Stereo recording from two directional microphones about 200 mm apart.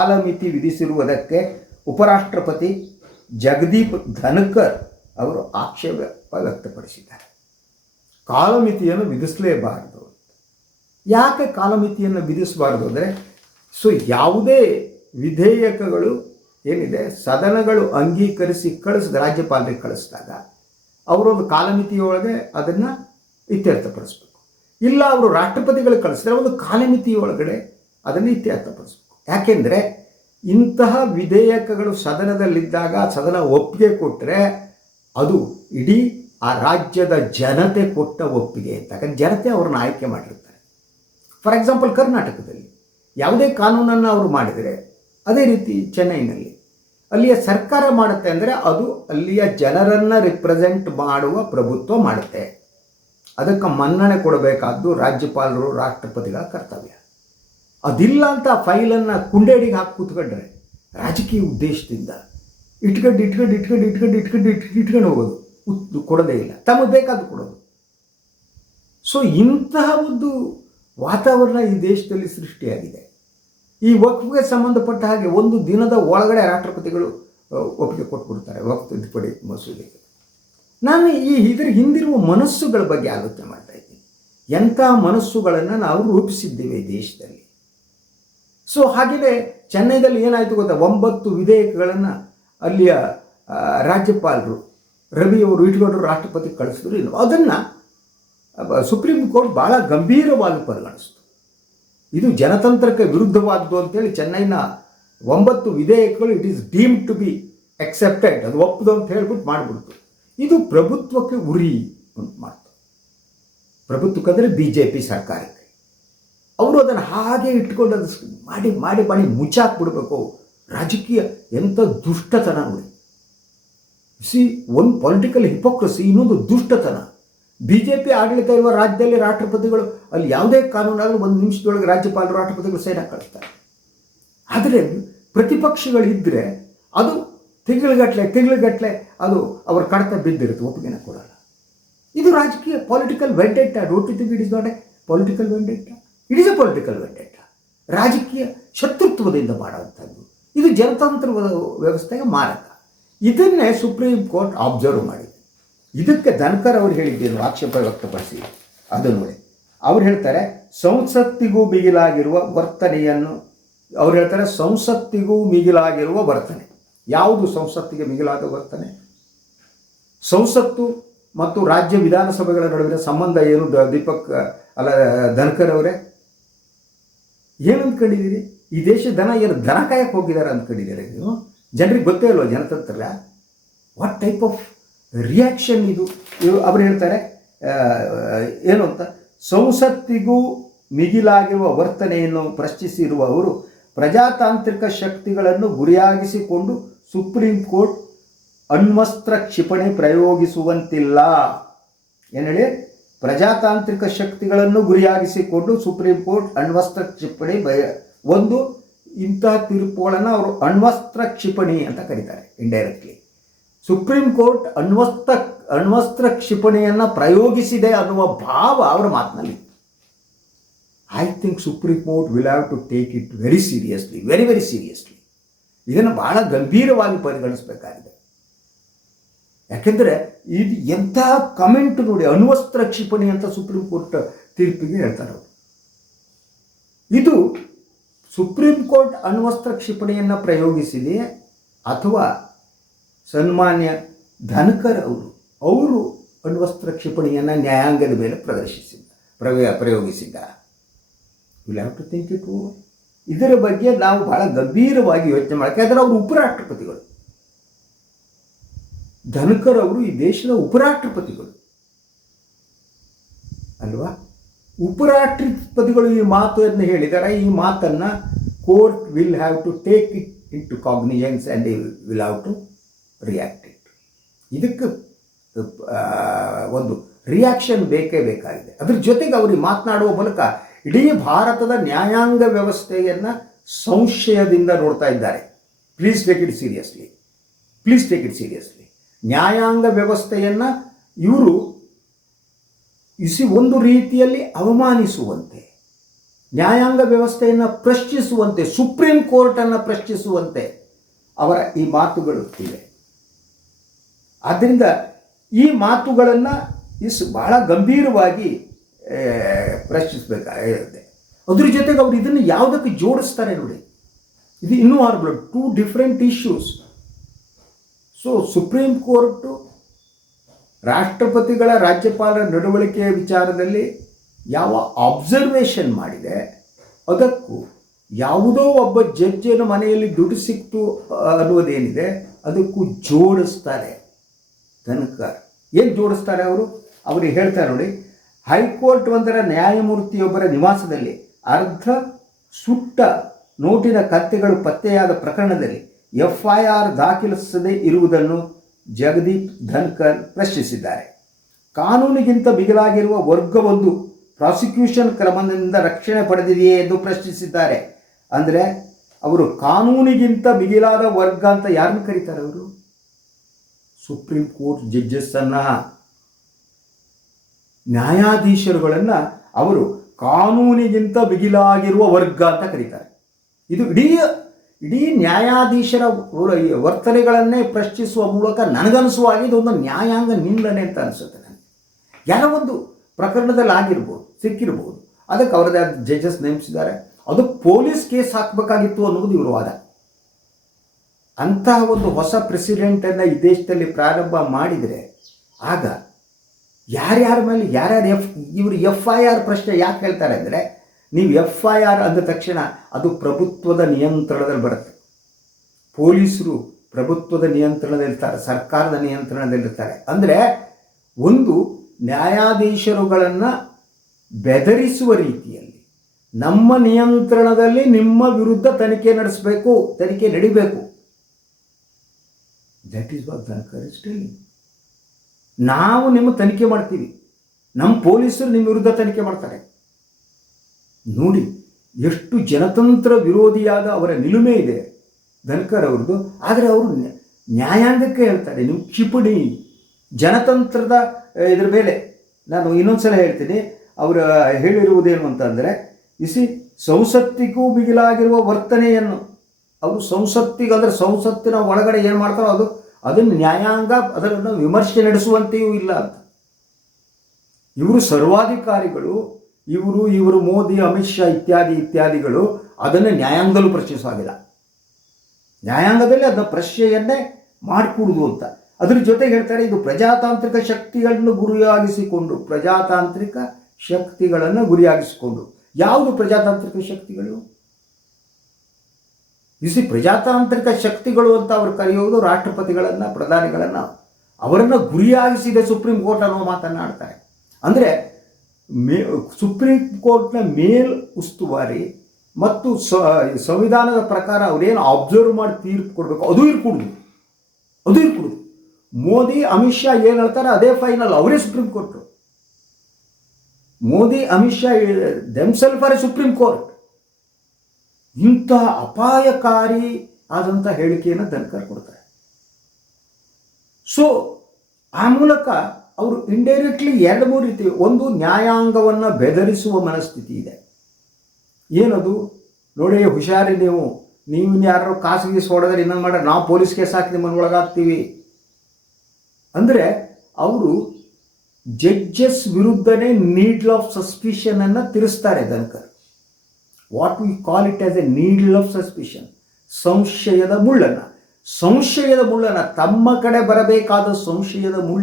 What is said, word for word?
ಕಾಲಮಿತಿ ವಿಧಿಸಿರುವುದಕ್ಕೆ ಉಪರಾಷ್ಟ್ರಪತಿ ಜಗದೀಪ್ ಧನ್ಕರ್ ಅವರು ಆಕ್ಷೇಪ ವ್ಯಕ್ತಪಡಿಸಿದ್ದಾರೆ. ಕಾಲಮಿತಿಯನ್ನು ವಿಧಿಸಲೇಬಾರದು. ಯಾಕೆ ಕಾಲಮಿತಿಯನ್ನು ವಿಧಿಸಬಾರ್ದು ಅಂದರೆ, ಸೊ ಯಾವುದೇ ವಿಧೇಯಕಗಳು ಏನಿದೆ ಸದನಗಳು ಅಂಗೀಕರಿಸಿ ಕಳಿಸಿದ ರಾಜ್ಯಪಾಲರಿಗೆ ಕಳಿಸಿದಾಗ ಅವರೊಂದು ಕಾಲಮಿತಿಯೊಳಗೆ ಅದನ್ನು ಇತ್ಯರ್ಥಪಡಿಸ್ಬೇಕು. ಇಲ್ಲ ಅವರು ರಾಷ್ಟ್ರಪತಿಗಳಿಗೆ ಕಳಿಸಿದ್ರೆ ಒಂದು ಕಾಲಮಿತಿಯೊಳಗಡೆ ಅದನ್ನು ಇತ್ಯರ್ಥಪಡಿಸ್ಬೇಕು. ಯಾಕೆಂದರೆ ಇಂತಹ ವಿಧೇಯಕಗಳು ಸದನದಲ್ಲಿದ್ದಾಗ ಸದನ ಒಪ್ಪಿಗೆ ಕೊಟ್ಟರೆ ಅದು ಇಡೀ ಆ ರಾಜ್ಯದ ಜನತೆ ಕೊಟ್ಟ ಒಪ್ಪಿಗೆ ಅಂತ. ಯಾಕಂದರೆ ಜನತೆ ಅವ್ರನ್ನ ಆಯ್ಕೆ ಮಾಡಿರ್ತಾರೆ. ಫಾರ್ ಎಕ್ಸಾಂಪಲ್ ಕರ್ನಾಟಕದಲ್ಲಿ ಯಾವುದೇ ಕಾನೂನನ್ನು ಅವರು ಮಾಡಿದರೆ, ಅದೇ ರೀತಿ ಚೆನ್ನೈನಲ್ಲಿ ಅಲ್ಲಿಯ ಸರ್ಕಾರ ಮಾಡುತ್ತೆ ಅಂದರೆ ಅದು ಅಲ್ಲಿಯ ಜನರನ್ನು ರಿಪ್ರೆಸೆಂಟ್ ಮಾಡುವ ಪ್ರಭುತ್ವ ಮಾಡುತ್ತೆ. ಅದಕ್ಕೆ ಮನ್ನಣೆ ಕೊಡಬೇಕಾದ್ದು ರಾಜ್ಯಪಾಲರು ರಾಷ್ಟ್ರಪತಿಗಳ ಕರ್ತವ್ಯ. ಅದಿಲ್ಲ ಅಂತ ಫೈಲನ್ನು ಕುಂಡೇಡಿಗೆ ಹಾಕಿ ಕೂತ್ಕೊಂಡ್ರೆ ರಾಜಕೀಯ ಉದ್ದೇಶದಿಂದ ಇಟ್ಕೊಂಡು ಇಟ್ಕೊಂಡು ಇಟ್ಕೊಂಡು ಇಟ್ಕೊಂಡು ಇಟ್ಕೊಂಡು ಇಟ್ಕೊಂಡು ಇಟ್ಕೊಂಡು ಹೋಗೋದು, ಉತ್ತು ಕೊಡೋದೇ ಇಲ್ಲ, ತಮಗೆ ಬೇಕಾದ್ದು ಕೊಡೋದು. ಸೊ ಇಂತಹ ಒಂದು ವಾತಾವರಣ ಈ ದೇಶದಲ್ಲಿ ಸೃಷ್ಟಿಯಾಗಿದೆ. ಈ ವಕ್ಫ್ಗೆ ಸಂಬಂಧಪಟ್ಟ ಹಾಗೆ ಒಂದು ದಿನದ ಒಳಗಡೆ ರಾಷ್ಟ್ರಪತಿಗಳು ಒಪ್ಪಿಗೆ ಕೊಟ್ಬಿಡ್ತಾರೆ ವಕ್ಫ್ ತಿದ್ದುಪಡಿ ಮಸೂದೆಗೆ. ನಾನು ಈ ಇದರ ಹಿಂದಿರುವ ಮನಸ್ಸುಗಳ ಬಗ್ಗೆ ಆಲೋಚನೆ ಮಾಡ್ತಾ ಇದ್ದೀನಿ. ಎಂಥ ಮನಸ್ಸುಗಳನ್ನು ನಾವು ರೂಪಿಸಿದ್ದೇವೆ ಈ ದೇಶದಲ್ಲಿ. ಸೊ ಹಾಗೆಯೇ ಚೆನ್ನೈದಲ್ಲಿ ಏನಾಯಿತು ಗೊತ್ತಾ, ಒಂಬತ್ತು ವಿಧೇಯಕಗಳನ್ನು ಅಲ್ಲಿಯ ರಾಜ್ಯಪಾಲರು ರವಿಯವರು ಇಟ್ಕೊಂಡ್ರು, ರಾಷ್ಟ್ರಪತಿ ಕಳಿಸಿದ್ರು. ಇನ್ನು ಅದನ್ನು ಸುಪ್ರೀಂ ಕೋರ್ಟ್ ಭಾಳ ಗಂಭೀರವಾಗಿ ಪರಿಗಣಿಸಿತು. ಇದು ಜನತಂತ್ರಕ್ಕೆ ವಿರುದ್ಧವಾದ್ದು ಅಂತೇಳಿ ಚೆನ್ನೈನ ಒಂಬತ್ತು ವಿಧೇಯಕಗಳು it is deemed to B accepted, ಅದು ಒಪ್ಪದು ಅಂತ ಹೇಳ್ಬಿಟ್ಟು ಮಾಡಿಬಿಡ್ತು. ಇದು ಪ್ರಭುತ್ವಕ್ಕೆ ಉರಿ ಅಂತ ಮಾಡ್ತು. ಪ್ರಭುತ್ವಕ್ಕಂದರೆ ಬಿ ಜೆ ಪಿ ಸರ್ಕಾರಕ್ಕೆ. ಅವರು ಅದನ್ನು ಹಾಗೆ ಇಟ್ಕೊಂಡು ಅದು ಮಾಡಿ ಮಾಡಿ ಮಾಡಿ ಮುಚ್ಚಾಕ್ಬಿಡ್ಬೇಕು. ರಾಜಕೀಯ ಎಂಥ ದುಷ್ಟತನ ನೋಡಿ. ಸಿ, ಒಂದು ಪೊಲಿಟಿಕಲ್ ಹಿಪೋಕ್ರಸಿ, ಇನ್ನೊಂದು ದುಷ್ಟತನ. ಬಿ ಜೆ ಪಿ ಆಡಳಿತ ಇರುವ ರಾಜ್ಯದಲ್ಲಿ ರಾಷ್ಟ್ರಪತಿಗಳು ಅಲ್ಲಿ ಯಾವುದೇ ಕಾನೂನಾದರೂ ಒಂದು ನಿಮಿಷದೊಳಗೆ ರಾಜ್ಯಪಾಲರು ರಾಷ್ಟ್ರಪತಿಗಳು ಸೈನ್ ಕಳಿಸ್ತಾರೆ. ಆದರೆ ಪ್ರತಿಪಕ್ಷಗಳಿದ್ದರೆ ಅದು ತಿಂಗಳುಗಟ್ಟಲೆ ತಿಂಗಳುಗಟ್ಟಲೆ ಅದು ಅವ್ರ ಕಡತ ಬಿದ್ದಿರುತ್ತೆ, ಒಪ್ಪಿಗೆನ ಕೊಡಲ್ಲ. ಇದು ರಾಜಕೀಯ political ವೆಂಡೆಟ್ಟ. Don't you think it is not A political ವೆಂಡೆಟ್ಟ? It is A political ವೆಂಡೆಟ್ಟ. ರಾಜಕೀಯ ಶತ್ರುತ್ವದಿಂದ ಮಾಡುವಂಥದ್ದು. ಇದು ಜನತಂತ್ರ ವ್ಯವಸ್ಥೆಗೆ ಮಾರಕ. ಇದನ್ನೇ ಸುಪ್ರೀಂ ಕೋರ್ಟ್ ಅಬ್ಸರ್ವ್ ಮಾಡಿದೆ. ಇದಕ್ಕೆ ಧನ್ಕರ್ ಅವರು ಹೇಳಿದ್ದೇನು ಆಕ್ಷೇಪ ವ್ಯಕ್ತಪಡಿಸಿ ಅದು ನೋಡಿ. ಅವ್ರು ಹೇಳ್ತಾರೆ ಸಂಸತ್ತಿಗೂ ಮಿಗಿಲಾಗಿರುವ ವರ್ತನೆಯನ್ನು ಅವ್ರು ಹೇಳ್ತಾರೆ ಸಂಸತ್ತಿಗೂ ಮಿಗಿಲಾಗಿರುವ ವರ್ತನೆ. ಯಾವುದು ಸಂಸತ್ತಿಗೆ ಮಿಗಿಲಾದ ವರ್ತನೆ? ಸಂಸತ್ತು ಮತ್ತು ರಾಜ್ಯ ವಿಧಾನಸಭೆಗಳ ನಡುವಿನ ಸಂಬಂಧ ಏನು ದೀಪಕ್ ಅಲ್ಲ ಧನ್ಕರ್ ಅವರೇ? ಏನು ಅಂದ್ಕೊಂಡಿದ್ದೀರಿ? ಈ ದೇಶದ ದನ ಏನು ದನ ಕಾಯಕ್ಕೆ ಹೋಗಿದ್ದಾರೆ ಅಂದ್ಕೊಂಡಿದ್ದೀರಿ ನೀವು? ಜನರಿಗೆ ಗೊತ್ತೇ ಇಲ್ವ ಜನತಂತ್ರ? ವಾಟ್ ಟೈಪ್ ಆಫ್ ರಿಯಾಕ್ಷನ್ ಇದು? ಅವರು ಹೇಳ್ತಾರೆ ಏನು ಅಂತ, ಸಂಸತ್ತಿಗೂ ಮಿಗಿಲಾಗಿರುವ ವರ್ತನೆಯನ್ನು ಪ್ರಶ್ನಿಸಿರುವ ಅವರು ಪ್ರಜಾತಾಂತ್ರಿಕ ಶಕ್ತಿಗಳನ್ನು ಗುರಿಯಾಗಿಸಿಕೊಂಡು ಸುಪ್ರೀಂ ಕೋರ್ಟ್ ಅಣ್ವಸ್ತ್ರ ಕ್ಷಿಪಣಿ ಪ್ರಯೋಗಿಸುವಂತಿಲ್ಲ. ಏನು ಹೇಳಿ? ಪ್ರಜಾತಾಂತ್ರಿಕ ಶಕ್ತಿಗಳನ್ನು ಗುರಿಯಾಗಿಸಿಕೊಂಡು ಸುಪ್ರೀಂ ಕೋರ್ಟ್ ಅಣ್ವಸ್ತ್ರ ಕ್ಷಿಪಣಿ ಬಯ ಒಂದು ಇಂತಹ ತೀರ್ಪುಗಳನ್ನು ಅವರು ಅಣ್ವಸ್ತ್ರ ಕ್ಷಿಪಣಿ ಅಂತ ಕರೀತಾರೆ ಇಂಡೈರೆಕ್ಟ್ಲಿ. ಸುಪ್ರೀಂ ಕೋರ್ಟ್ ಅಣ್ವಸ್ತ್ರ ಅಣ್ವಸ್ತ್ರ ಕ್ಷಿಪಣಿಯನ್ನು ಪ್ರಯೋಗಿಸಿದೆ ಅನ್ನುವ ಭಾವ ಅವರ ಮಾತಿನಲ್ಲಿ. I think supreme court will have to take it very seriously, very very seriously. ಇದನ್ನು ಬಹಳ ಗಂಭೀರವಾಗಿ ಪರಿಗಣಿಸಬೇಕಾಗಿದೆ. ಯಾಕೆಂದರೆ ಇದು ಎಂಥ ಕಮೆಂಟ್ ನೋಡಿ, ಅಣ್ವಸ್ತ್ರ ಕ್ಷಿಪಣಿ ಅಂತ ಸುಪ್ರೀಂ ಕೋರ್ಟ್ ತೀರ್ಪಿಗೆ ಹೇಳ್ತಾರೆ ಅವರು. ಇದು ಸುಪ್ರೀಂ ಕೋರ್ಟ್ ಅಣ್ವಸ್ತ್ರ ಕ್ಷಿಪಣಿಯನ್ನು ಪ್ರಯೋಗಿಸಿದೆಯೇ ಅಥವಾ ಸನ್ಮಾನ್ಯ ಧನ್ಕರ್ ಅವರು ಅವರು ಅಣ್ವಸ್ತ್ರ ಕ್ಷಿಪಣಿಯನ್ನು ನ್ಯಾಯಾಂಗದ ಮೇಲೆ ಪ್ರದರ್ಶಿಸಿದ್ದ ಪ್ರವೇ ಪ್ರಯೋಗಿಸಿದ್ದಾರೆ? Will have to think it over. ಇದರ ಬಗ್ಗೆ ನಾವು ಬಹಳ ಗಂಭೀರವಾಗಿ ಯೋಚನೆ ಮಾಡಕ್ಕೆ. ಯಾಕಂದರೆ ಅವರು ಉಪರಾಷ್ಟ್ರಪತಿಗಳು. ಧನ್ಕರ್ ಅವರು ಈ ದೇಶದ ಉಪರಾಷ್ಟ್ರಪತಿಗಳು ಅಲ್ವಾ? ಉಪರಾಷ್ಟ್ರಪತಿಗಳು ಈ ಮಾತನ್ನು ಹೇಳಿದ್ದಾರೆ. ಈ ಮಾತನ್ನು court will have to take it in to cognizance and will have to react it. ಇದಕ್ಕೆ ಒಂದು ರಿಯಾಕ್ಷನ್ ಬೇಕೇ ಬೇಕಾಗಿದೆ. ಅದ್ರ ಜೊತೆಗೆ ಅವ್ರಿಗೆ ಮಾತನಾಡುವ ಮೂಲಕ ಇಡೀ ಭಾರತದ ನ್ಯಾಯಾಂಗ ವ್ಯವಸ್ಥೆಯನ್ನು ಸಂಶಯದಿಂದ ನೋಡ್ತಾ ಇದ್ದಾರೆ. Please take it seriously, please take it seriously. ನ್ಯಾಯಾಂಗ ವ್ಯವಸ್ಥೆಯನ್ನು ಇವರು ಇಸಿ ಒಂದು ರೀತಿಯಲ್ಲಿ ಅವಮಾನಿಸುವಂತೆ, ನ್ಯಾಯಾಂಗ ವ್ಯವಸ್ಥೆಯನ್ನು ಪ್ರಶ್ನಿಸುವಂತೆ, ಸುಪ್ರೀಂ ಕೋರ್ಟನ್ನು ಪ್ರಶ್ನಿಸುವಂತೆ ಅವರ ಈ ಮಾತುಗಳು ಇವೆ. ಆದ್ದರಿಂದ ಈ ಮಾತುಗಳನ್ನು ಇಸ್ ಬಹಳ ಗಂಭೀರವಾಗಿ ಪ್ರಶ್ನಿಸಬೇಕಾಗಿರುತ್ತೆ. ಅದ್ರ ಜೊತೆಗೆ ಅವರು ಇದನ್ನು ಯಾವುದಕ್ಕೆ ಜೋಡಿಸ್ತಾರೆ ನೋಡಿ, ಇದು ಇನ್ನೂ ಆರ್ಬಲ್ two different issues. So supreme court ರಾಷ್ಟ್ರಪತಿಗಳ ರಾಜ್ಯಪಾಲರ ನಡವಳಿಕೆಯ ವಿಚಾರದಲ್ಲಿ ಯಾವ ಅಬ್ಸರ್ವೇಷನ್ ಮಾಡಿದೆ, ಅದಕ್ಕೂ ಯಾವುದೋ ಒಬ್ಬ ಜಡ್ಜನ ಮನೆಯಲ್ಲಿ ದುಡ್ಡು ಸಿಕ್ತು ಅನ್ನೋದೇನಿದೆ ಅದಕ್ಕೂ ಜೋಡಿಸ್ತಾರೆ. ಧನ್ಕರ್ ಏನು ಜೋಡಿಸ್ತಾರೆ ಅವರು ಅವ್ರಿಗೆ ಹೇಳ್ತಾರೆ ನೋಡಿ, ಹೈಕೋರ್ಟ್ ಒಂದರ ನ್ಯಾಯಮೂರ್ತಿಯೊಬ್ಬರ ನಿವಾಸದಲ್ಲಿ ಅರ್ಧ ಸುಟ್ಟ ನೋಟಿನ ಕತ್ತೆಗಳು ಪತ್ತೆಯಾದ ಪ್ರಕರಣದಲ್ಲಿ ಎಫ್ ಐ ಆರ್ ದಾಖಲಿಸದೇ ಇರುವುದನ್ನು ಜಗದೀಪ್ ಧನ್ಕರ್ ಪ್ರಶ್ನಿಸಿದ್ದಾರೆ. ಕಾನೂನಿಗಿಂತ ಮಿಗಿಲಾಗಿರುವ ವರ್ಗವೊಂದು ಪ್ರಾಸಿಕ್ಯೂಷನ್ ಕ್ರಮದಿಂದ ರಕ್ಷಣೆ ಪಡೆದಿದೆಯೇ ಎಂದು ಪ್ರಶ್ನಿಸಿದ್ದಾರೆ. ಅಂದರೆ ಅವರು ಕಾನೂನಿಗಿಂತ ಮಿಗಿಲಾದ ವರ್ಗ ಅಂತ ಯಾರನ್ನು ಕರೀತಾರೆ ಅವರು? ಸುಪ್ರೀಂ ಕೋರ್ಟ್ ಜಡ್ಜಸ್ಸನ್ನು, ನ್ಯಾಯಾಧೀಶರುಗಳನ್ನು ಅವರು ಕಾನೂನಿಗಿಂತ ಮಿಗಿಲಾಗಿರುವ ವರ್ಗ ಅಂತ ಕರೀತಾರೆ. ಇದು ಇಡೀ ಇಡೀ ನ್ಯಾಯಾಧೀಶರ ವರ್ತನೆಗಳನ್ನೇ ಪ್ರಶ್ನಿಸುವ ಮೂಲಕ ನನಗನ್ನಿಸುವಾಗಿ ಇದೊಂದು ನ್ಯಾಯಾಂಗ ನಿಂದನೆ ಅಂತ ಅನಿಸುತ್ತೆ ನನಗೆ. ಯಾರೋ ಒಂದು ಪ್ರಕರಣದಲ್ಲಿ ಆಗಿರ್ಬೋದು, ಸಿಕ್ಕಿರ್ಬೋದು, ಅದಕ್ಕೆ ಅವರದೇ ಜಡ್ಜಸ್ ನೇಮಿಸಿದ್ದಾರೆ, ಅದು ಪೊಲೀಸ್ ಕೇಸ್ ಹಾಕಬೇಕಾಗಿತ್ತು ಅನ್ನೋದು ಇವರು ವಾದ. ಅಂತಹ ಒಂದು ಹೊಸ ಪ್ರೆಸಿಡೆಂಟನ್ನು ಈ ದೇಶದಲ್ಲಿ ಪ್ರಾರಂಭ ಮಾಡಿದರೆ ಆಗ ಯಾರ್ಯಾರ ಮೇಲೆ ಯಾರ್ಯಾರು ಎಫ್ ಇವರು ಎಫ್ ಐ ಆರ್ ಪ್ರಶ್ನೆ ಯಾಕೆ ಹೇಳ್ತಾರೆ ಅಂದರೆ, ನೀವು ಎಫ್ ಐ ಆರ್ ಅಂದ ತಕ್ಷಣ ಅದು ಪ್ರಭುತ್ವದ ನಿಯಂತ್ರಣದಲ್ಲಿ ಬರುತ್ತೆ. ಪೊಲೀಸರು ಪ್ರಭುತ್ವದ ನಿಯಂತ್ರಣದಲ್ಲಿರ್ತಾರೆ, ಸರ್ಕಾರದ ನಿಯಂತ್ರಣದಲ್ಲಿರ್ತಾರೆ. ಅಂದರೆ ಒಂದು ನ್ಯಾಯಾಧೀಶರುಗಳನ್ನು ಬೆದರಿಸುವ ರೀತಿಯಲ್ಲಿ ನಮ್ಮ ನಿಯಂತ್ರಣದಲ್ಲಿ ನಿಮ್ಮ ವಿರುದ್ಧ ತನಿಖೆ ನಡೆಸಬೇಕು, ತನಿಖೆ ನಡಿಬೇಕು. That is what Dhankhar is telling. ನಾವು ನಿಮ್ಮ ತನಿಖೆ ಮಾಡ್ತೀವಿ, ನಮ್ಮ ಪೊಲೀಸರು ನಿಮ್ಮ ವಿರುದ್ಧ ತನಿಖೆ ಮಾಡ್ತಾರೆ. ನೋಡಿ ಎಷ್ಟು ಜನತಂತ್ರ ವಿರೋಧಿಯಾದ ಅವರ ನಿಲುಮೆ ಇದೆ ಧನ್ಕರ್ ಅವ್ರದ್ದು. ಆದರೆ ಅವರು ನ್ಯಾಯಾಂಗಕ್ಕೆ ಹೇಳ್ತಾರೆ, ನೀವು ಕ್ಷಿಪಣಿ ಜನತಂತ್ರದ ಇದ್ರ ಮೇಲೆ. ನಾನು ಇನ್ನೊಂದು ಸಲ ಹೇಳ್ತೀನಿ, ಅವರು ಹೇಳಿರುವುದೇನು ಅಂತಂದರೆ, ಇಸಿ ಸಂಸತ್ತಿಗೂ ಮಿಗಿಲಾಗಿರುವ ವರ್ತನೆಯನ್ನು ಅವರು ಸಂಸತ್ತಿಗೆ ಅಂದರೆ ಸಂಸತ್ತಿನ ಒಳಗಡೆ ಏನು ಮಾಡ್ತಾರೋ ಅದು ಅದನ್ನು ನ್ಯಾಯಾಂಗ ಅದನ್ನು ವಿಮರ್ಶೆ ನಡೆಸುವಂತೆಯೂ ಇಲ್ಲ ಅಂತ. ಇವರು ಸರ್ವಾಧಿಕಾರಿಗಳು, ಇವರು ಇವರು ಮೋದಿ, ಅಮಿತ್ ಶಾ ಇತ್ಯಾದಿ ಇತ್ಯಾದಿಗಳು ಅದನ್ನು ನ್ಯಾಯಾಂಗದಲ್ಲೂ ಪ್ರಶ್ನಿಸುವಾಗಿಲ್ಲ. ನ್ಯಾಯಾಂಗದಲ್ಲಿ ಅದನ್ನ ಪ್ರಶ್ನೆಯನ್ನೇ ಮಾಡಿಕೊಡುವುದು ಅಂತ. ಅದ್ರ ಜೊತೆಗೆ ಹೇಳ್ತಾರೆ, ಇದು ಪ್ರಜಾತಾಂತ್ರಿಕ ಶಕ್ತಿಗಳನ್ನು ಗುರಿಯಾಗಿಸಿಕೊಂಡು, ಪ್ರಜಾತಾಂತ್ರಿಕ ಶಕ್ತಿಗಳನ್ನು ಗುರಿಯಾಗಿಸಿಕೊಂಡು. ಯಾವುದು ಪ್ರಜಾತಾಂತ್ರಿಕ ಶಕ್ತಿಗಳು? ಇಸಿ ಪ್ರಜಾತಾಂತ್ರಿಕ ಶಕ್ತಿಗಳು ಅಂತ ಅವರು ಕರೆಯುವುದು ರಾಷ್ಟ್ರಪತಿಗಳನ್ನು, ಪ್ರಧಾನಿಗಳನ್ನು, ಅವರನ್ನು ಗುರಿಯಾಗಿಸಿದೆ ಸುಪ್ರೀಂ ಕೋರ್ಟ್ ಅನ್ನೋ ಮಾತನ್ನು ಆಡ್ತಾರೆ. ಅಂದರೆ ಮೇ ಸುಪ್ರೀಂ ಕೋರ್ಟ್ನ ಮೇಲ್ ಉಸ್ತುವಾರಿ ಮತ್ತು ಸಂವಿಧಾನದ ಪ್ರಕಾರ ಅವರೇನು ಅಬ್ಸರ್ವ್ ಮಾಡಿ ತೀರ್ಪು ಕೊಡಬೇಕು ಅದು ಇರ್ಕೊಡುದು ಅದು ಇರ್ಕೊಡುದು ಮೋದಿ ಅಮಿತ್ ಶಾ ಏನು ಹೇಳ್ತಾರೆ ಅದೇ ಫೈನಲ್, ಅವರೇ supreme court. Modi Amit Shah themself R supreme court. ಇಂಥ ಅಪಾಯಕಾರಿ ಆದಂಥ ಹೇಳಿಕೆಯನ್ನು ಧನ್ಕರ್ ಕೊಡ್ತಾರೆ. ಸೊ ಆ ಮೂಲಕ ಅವರು ಇಂಡೈರೆಕ್ಟ್ಲಿ ಎರಡು ಮೂರು ರೀತಿ, ಒಂದು ನ್ಯಾಯಾಂಗವನ್ನು ಬೆದರಿಸುವ ಮನಸ್ಥಿತಿ ಇದೆ. ಏನದು ನೋಡಿ, ಹುಷಾರಿ ನೀವು ನೀವು ಯಾರು ಖಾಸಗಿ ಹೊಡೆದ್ರೆ ಇನ್ನೊಂದು ಮಾಡ್ರೆ ನಾವು ಪೊಲೀಸ್ ಕೇಸ್ ಹಾಕಿ ನಿಮ್ಮನ್ನು ಒಳಗಾಗ್ತೀವಿ ಅಂದರೆ ಅವರು ಜಡ್ಜಸ್ ವಿರುದ್ಧನೇ ನೀಡ್ಲ್ ಆಫ್ ಸಸ್ಪಿಷನ್ ಅನ್ನು ತಿರ್ಸ್ತಾರೆ Dhankhar. What we call it as A needle of suspicion, ಸಂಶಯದ ಮುಳ್ಳನ್ನು ಸಂಶಯದ ಮುಳ್ಳನ್ನು ತಮ್ಮ ಕಡೆ ಬರಬೇಕಾದ ಸಂಶಯದ ಮುಳ್ಳು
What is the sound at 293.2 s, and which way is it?
A woman's voice, 15° left (ahead or behind).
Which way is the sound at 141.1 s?
15° left (ahead or behind).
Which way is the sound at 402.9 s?
10° left (ahead or behind).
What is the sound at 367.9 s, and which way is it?
Speech, 10° left (ahead or behind).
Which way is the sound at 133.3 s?
15° left (ahead or behind).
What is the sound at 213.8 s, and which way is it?
Speech, 15° left (ahead or behind).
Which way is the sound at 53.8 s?
10° left (ahead or behind).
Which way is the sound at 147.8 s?
15° left (ahead or behind).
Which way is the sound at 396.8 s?
10° left (ahead or behind).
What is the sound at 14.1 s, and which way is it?
Speech, 10° left (ahead or behind).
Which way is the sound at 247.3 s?
10° left (ahead or behind).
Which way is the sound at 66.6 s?
10° left (ahead or behind).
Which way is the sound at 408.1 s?
10° left (ahead or behind).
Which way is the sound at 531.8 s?
10° left (ahead or behind).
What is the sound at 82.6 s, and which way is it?
A man's voice, 15° left (ahead or behind).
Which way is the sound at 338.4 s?
15° left (ahead or behind).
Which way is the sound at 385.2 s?
10° left (ahead or behind).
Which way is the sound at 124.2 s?
15° left (ahead or behind).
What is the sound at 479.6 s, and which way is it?
A man's voice, 10° left (ahead or behind).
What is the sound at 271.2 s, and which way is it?
Speech, 10° left (ahead or behind).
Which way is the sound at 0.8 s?
15° left (ahead or behind).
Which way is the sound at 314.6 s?
10° left (ahead or behind).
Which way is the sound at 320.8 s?
10° left (ahead or behind).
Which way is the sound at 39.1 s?
10° left (ahead or behind).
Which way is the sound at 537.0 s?
10° left (ahead or behind).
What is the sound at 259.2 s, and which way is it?
Speech, 15° left (ahead or behind).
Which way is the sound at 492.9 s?
10° left (ahead or behind).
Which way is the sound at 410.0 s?
10° left (ahead or behind).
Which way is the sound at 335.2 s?
15° left (ahead or behind).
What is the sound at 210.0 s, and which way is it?
Speech, 15° left (ahead or behind).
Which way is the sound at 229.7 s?
10° left (ahead or behind).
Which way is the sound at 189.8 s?
15° left (ahead or behind).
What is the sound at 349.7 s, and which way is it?
Speech, 15° left (ahead or behind).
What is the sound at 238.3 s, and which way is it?
Speech, 10° left (ahead or behind).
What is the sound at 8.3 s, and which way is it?
Speech, 15° left (ahead or behind).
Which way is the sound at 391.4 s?
10° left (ahead or behind).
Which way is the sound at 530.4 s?
10° left (ahead or behind).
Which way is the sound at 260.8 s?
10° left (ahead or behind).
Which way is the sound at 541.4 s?
10° left (ahead or behind).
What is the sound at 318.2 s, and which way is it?
Speech, 10° left (ahead or behind).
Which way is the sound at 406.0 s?
10° left (ahead or behind).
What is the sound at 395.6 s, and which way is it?
Speech, 10° left (ahead or behind).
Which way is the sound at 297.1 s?
10° left (ahead or behind).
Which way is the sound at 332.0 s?
10° left (ahead or behind).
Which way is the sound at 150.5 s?
15° left (ahead or behind).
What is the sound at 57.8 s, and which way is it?
Speech, 15° left (ahead or behind).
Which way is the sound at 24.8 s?
10° left (ahead or behind).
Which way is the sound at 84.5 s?
10° left (ahead or behind).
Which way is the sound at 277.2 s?
10° left (ahead or behind).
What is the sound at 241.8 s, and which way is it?
Speech, 15° left (ahead or behind).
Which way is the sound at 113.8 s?
15° left (ahead or behind).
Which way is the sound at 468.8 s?
15° left (ahead or behind).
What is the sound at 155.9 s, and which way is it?
Speech, 15° left (ahead or behind).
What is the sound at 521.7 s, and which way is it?
Speech, 10° left (ahead or behind).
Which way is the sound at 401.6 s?
15° left (ahead or behind).